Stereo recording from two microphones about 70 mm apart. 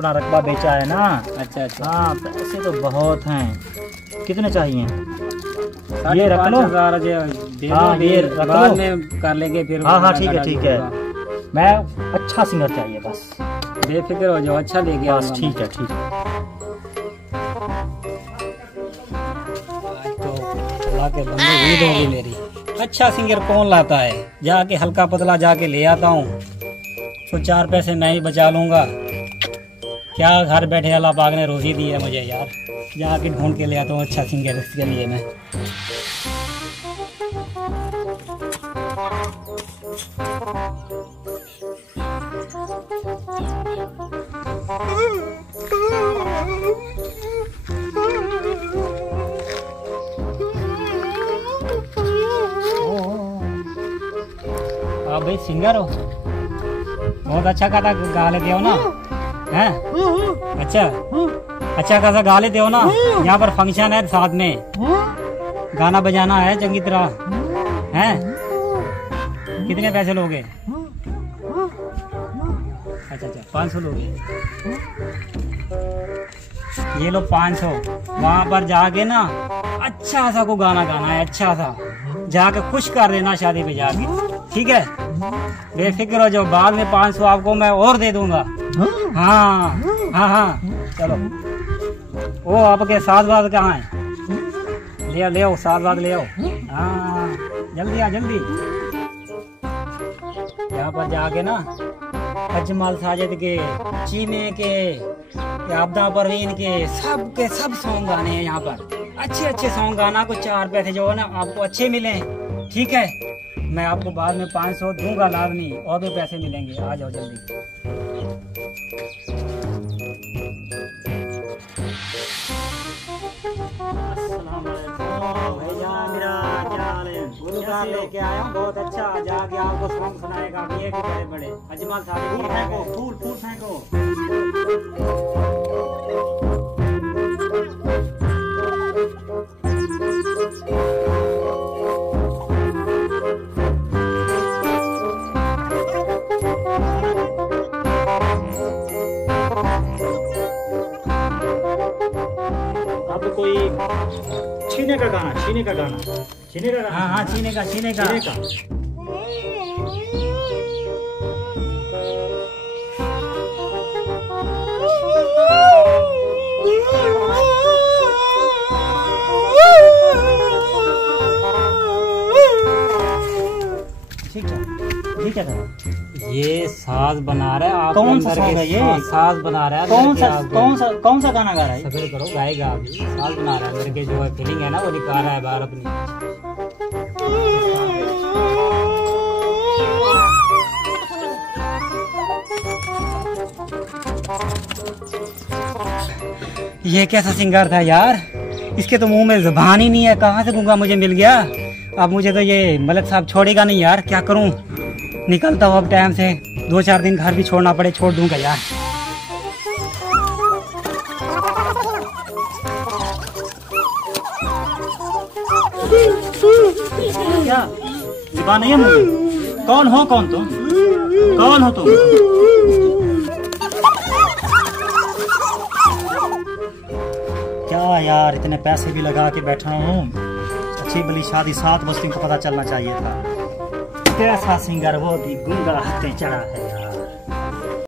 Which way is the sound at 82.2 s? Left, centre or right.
Right.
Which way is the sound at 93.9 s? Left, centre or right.
Centre.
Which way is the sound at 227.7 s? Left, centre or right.
Right.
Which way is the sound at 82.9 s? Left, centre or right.
Right.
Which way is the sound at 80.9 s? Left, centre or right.
Right.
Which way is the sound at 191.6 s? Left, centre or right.
Centre.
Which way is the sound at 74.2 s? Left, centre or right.
Centre.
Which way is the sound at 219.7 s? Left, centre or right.
Right.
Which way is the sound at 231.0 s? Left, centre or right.
Right.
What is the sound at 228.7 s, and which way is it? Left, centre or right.
Speech, right.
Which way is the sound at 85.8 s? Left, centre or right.
Right.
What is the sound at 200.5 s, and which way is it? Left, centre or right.
A man's voice, right.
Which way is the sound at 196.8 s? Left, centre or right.
Right.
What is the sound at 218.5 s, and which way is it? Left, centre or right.
Speech, right.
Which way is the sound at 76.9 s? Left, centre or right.
Right.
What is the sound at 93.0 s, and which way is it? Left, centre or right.
A man's voice, right.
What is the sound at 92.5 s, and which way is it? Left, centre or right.
Speech, right.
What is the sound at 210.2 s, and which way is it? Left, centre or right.
Music, centre.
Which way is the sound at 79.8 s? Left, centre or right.
Right.